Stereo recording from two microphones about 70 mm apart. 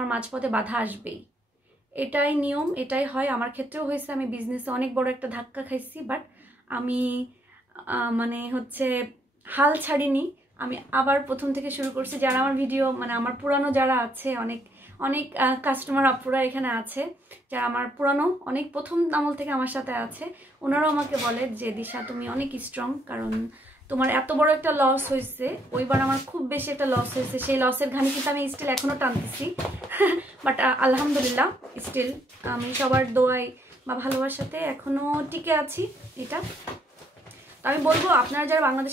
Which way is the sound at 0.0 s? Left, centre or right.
Centre.